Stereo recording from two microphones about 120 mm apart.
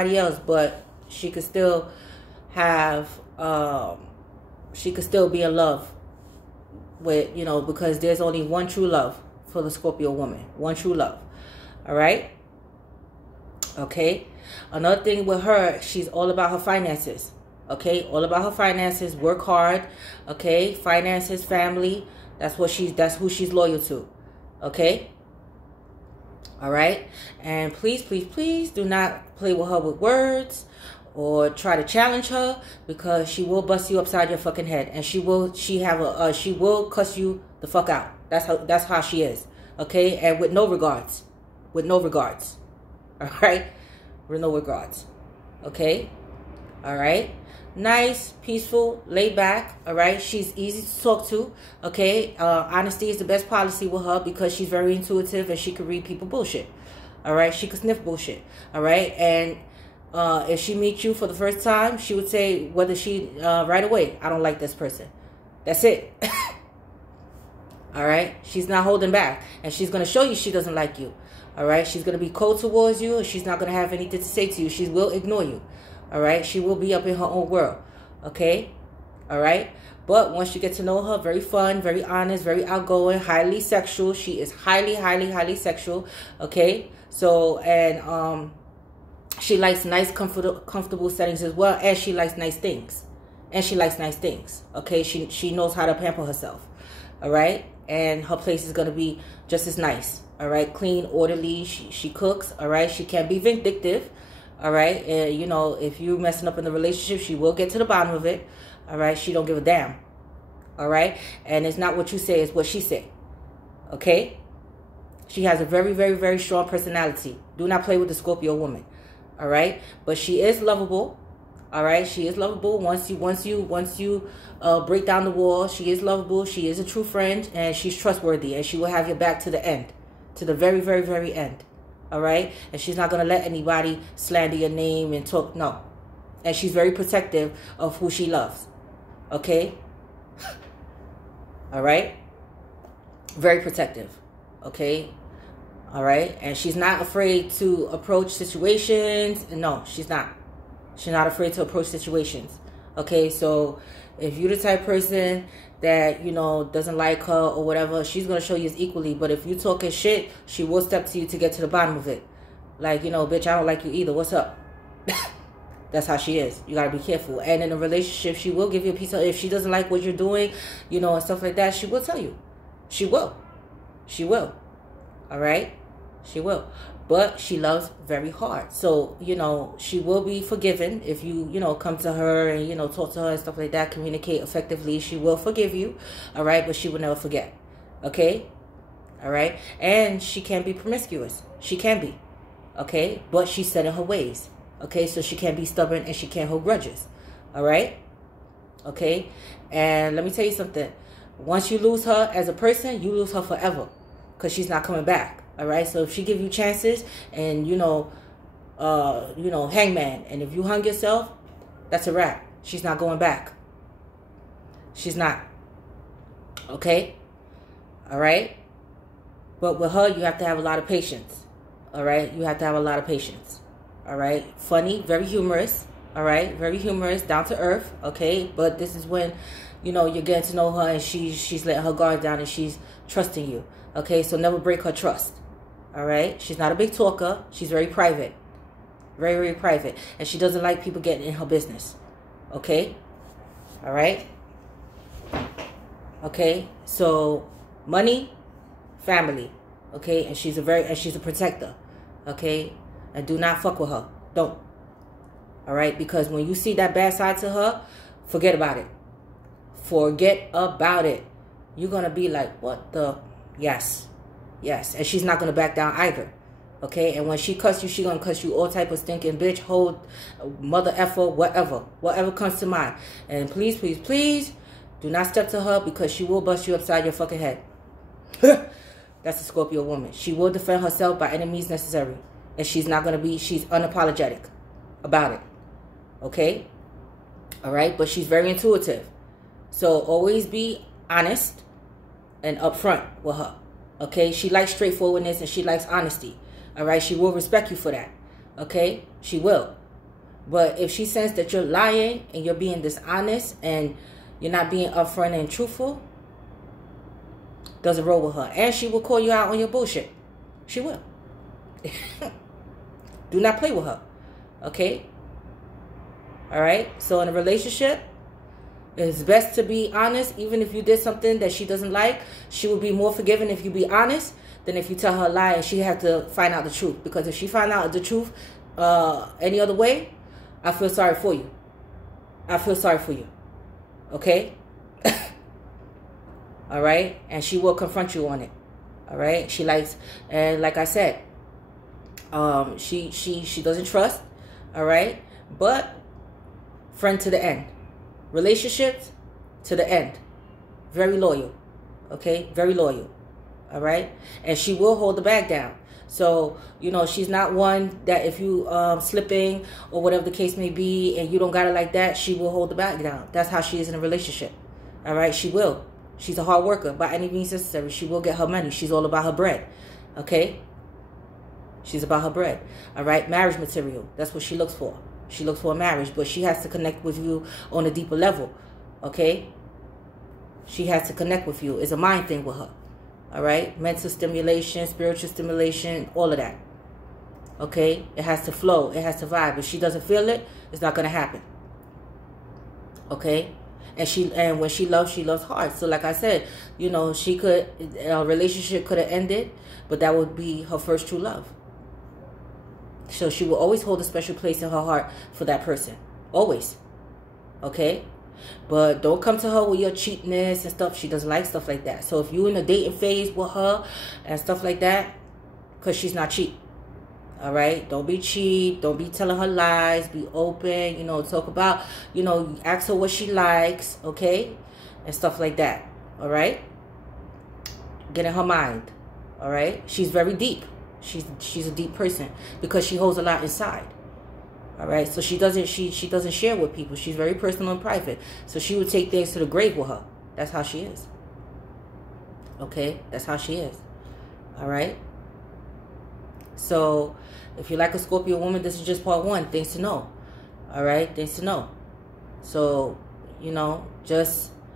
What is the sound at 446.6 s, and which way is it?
Speech, 15° left (ahead or behind).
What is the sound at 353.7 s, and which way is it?
A woman's voice, 15° left (ahead or behind).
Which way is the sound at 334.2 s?
10° left (ahead or behind).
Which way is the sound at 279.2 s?
15° left (ahead or behind).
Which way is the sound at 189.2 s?
10° left (ahead or behind).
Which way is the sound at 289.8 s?
20° left (ahead or behind).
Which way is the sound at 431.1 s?
15° left (ahead or behind).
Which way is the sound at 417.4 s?
10° left (ahead or behind).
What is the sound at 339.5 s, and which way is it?
A woman's voice, 15° left (ahead or behind).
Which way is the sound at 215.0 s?
15° left (ahead or behind).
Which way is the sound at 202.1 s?
15° left (ahead or behind).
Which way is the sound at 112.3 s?
15° left (ahead or behind).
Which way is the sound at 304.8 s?
15° left (ahead or behind).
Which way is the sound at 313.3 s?
15° left (ahead or behind).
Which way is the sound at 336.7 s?
15° left (ahead or behind).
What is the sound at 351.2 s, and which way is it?
A woman's voice, 15° left (ahead or behind).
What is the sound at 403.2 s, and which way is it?
A woman's voice, 20° left (ahead or behind).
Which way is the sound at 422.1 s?
20° left (ahead or behind).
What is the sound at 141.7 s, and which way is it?
Speech, 15° left (ahead or behind).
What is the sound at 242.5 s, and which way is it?
A woman's voice, 10° left (ahead or behind).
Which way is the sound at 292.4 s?
15° left (ahead or behind).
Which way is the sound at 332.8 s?
10° left (ahead or behind).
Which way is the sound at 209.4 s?
15° left (ahead or behind).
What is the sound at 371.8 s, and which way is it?
Speech, 15° left (ahead or behind).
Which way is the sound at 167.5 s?
15° left (ahead or behind).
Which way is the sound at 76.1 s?
15° left (ahead or behind).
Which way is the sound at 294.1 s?
15° left (ahead or behind).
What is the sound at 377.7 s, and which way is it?
Speech, 20° left (ahead or behind).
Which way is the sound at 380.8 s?
15° left (ahead or behind).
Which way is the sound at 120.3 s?
10° left (ahead or behind).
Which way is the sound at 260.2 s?
15° left (ahead or behind).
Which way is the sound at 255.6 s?
15° left (ahead or behind).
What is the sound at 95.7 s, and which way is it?
Speech, 10° left (ahead or behind).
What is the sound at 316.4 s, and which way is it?
A woman's voice, 10° left (ahead or behind).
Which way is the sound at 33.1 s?
15° left (ahead or behind).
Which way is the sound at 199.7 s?
10° left (ahead or behind).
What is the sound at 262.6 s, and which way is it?
A woman's voice, 20° left (ahead or behind).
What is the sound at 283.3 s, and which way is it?
A woman's voice, 20° left (ahead or behind).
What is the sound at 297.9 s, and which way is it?
A woman's voice, 5° left (ahead or behind).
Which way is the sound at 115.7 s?
15° left (ahead or behind).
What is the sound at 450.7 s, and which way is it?
Speech, 15° left (ahead or behind).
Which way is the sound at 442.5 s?
15° left (ahead or behind).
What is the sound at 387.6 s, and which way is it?
A woman's voice, 15° left (ahead or behind).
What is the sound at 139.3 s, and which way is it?
Speech, 10° left (ahead or behind).